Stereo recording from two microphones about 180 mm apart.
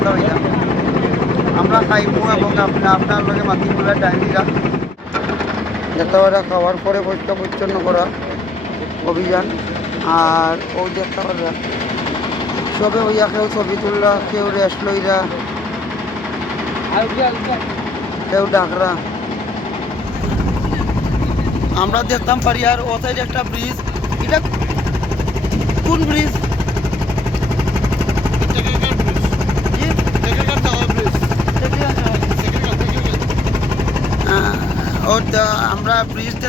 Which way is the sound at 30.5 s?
25° right (ahead or behind).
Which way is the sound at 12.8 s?
25° left (ahead or behind).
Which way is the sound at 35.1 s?
10° left (ahead or behind).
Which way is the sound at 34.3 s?
10° left (ahead or behind).